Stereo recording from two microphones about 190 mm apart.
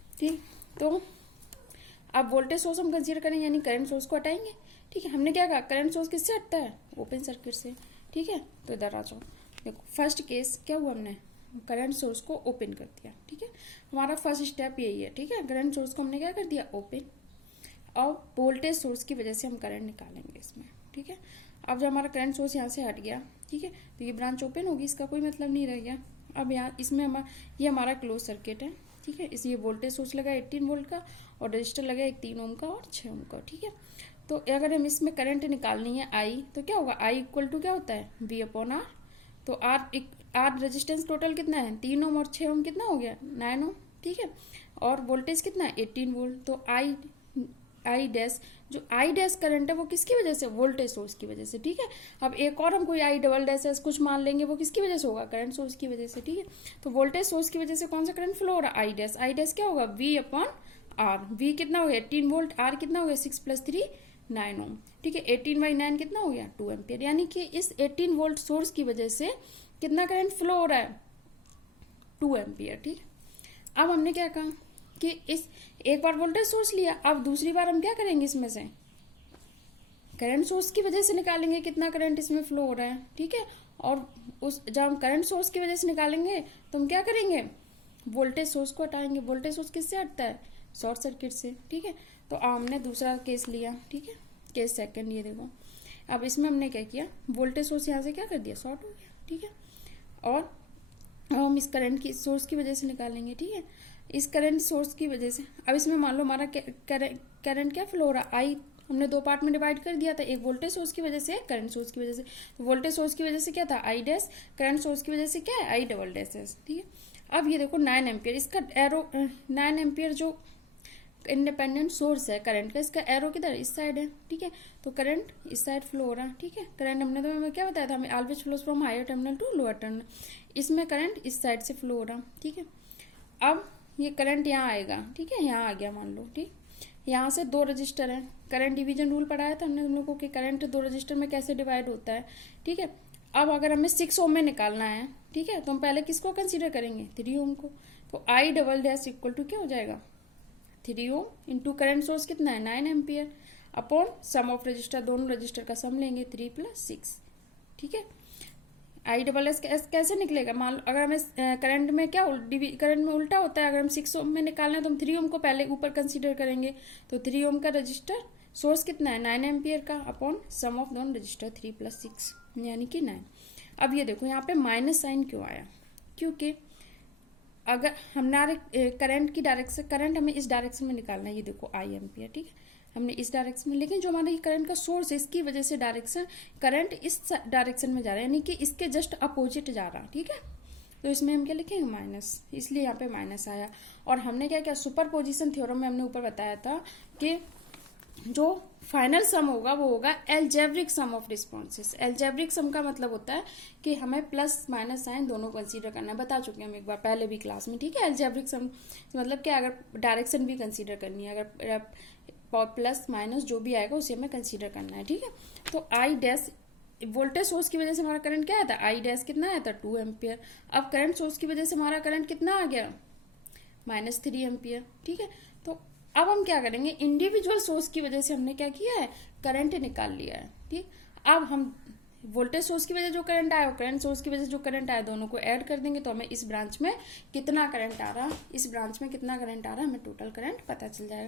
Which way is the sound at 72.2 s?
35° left (ahead or behind).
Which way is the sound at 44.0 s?
40° left (ahead or behind).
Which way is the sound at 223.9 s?
40° left (ahead or behind).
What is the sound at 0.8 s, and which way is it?
A woman's voice, 30° left (ahead or behind).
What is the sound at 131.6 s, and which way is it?
A woman's voice, 40° left (ahead or behind).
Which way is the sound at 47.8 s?
40° left (ahead or behind).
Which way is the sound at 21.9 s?
40° left (ahead or behind).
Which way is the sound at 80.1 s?
40° left (ahead or behind).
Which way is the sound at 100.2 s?
40° left (ahead or behind).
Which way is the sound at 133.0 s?
40° left (ahead or behind).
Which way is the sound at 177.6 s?
40° left (ahead or behind).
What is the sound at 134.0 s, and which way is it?
A woman's voice, 40° left (ahead or behind).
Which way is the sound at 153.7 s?
40° left (ahead or behind).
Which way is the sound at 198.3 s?
35° left (ahead or behind).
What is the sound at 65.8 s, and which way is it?
A woman's voice, 35° left (ahead or behind).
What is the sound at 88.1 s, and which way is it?
A woman's voice, 35° left (ahead or behind).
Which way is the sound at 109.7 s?
40° left (ahead or behind).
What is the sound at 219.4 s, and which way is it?
A woman's voice, 40° left (ahead or behind).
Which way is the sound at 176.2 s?
40° left (ahead or behind).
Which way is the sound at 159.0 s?
40° left (ahead or behind).